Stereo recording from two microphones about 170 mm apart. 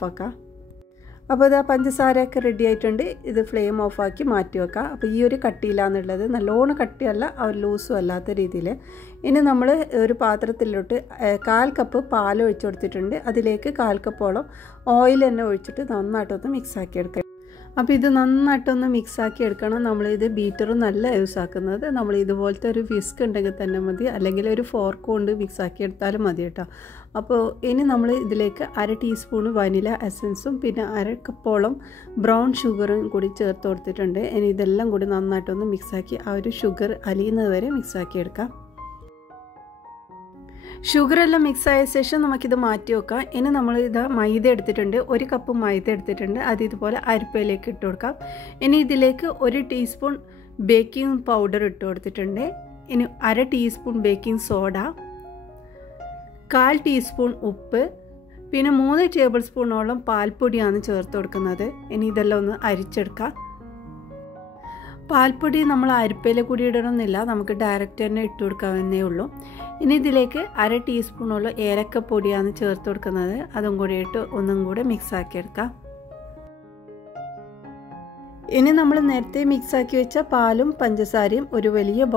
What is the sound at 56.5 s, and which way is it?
A woman's voice, 20° left (ahead or behind).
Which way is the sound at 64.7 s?
20° left (ahead or behind).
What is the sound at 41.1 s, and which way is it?
A woman's voice, 20° left (ahead or behind).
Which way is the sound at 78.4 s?
25° left (ahead or behind).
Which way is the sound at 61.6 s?
15° left (ahead or behind).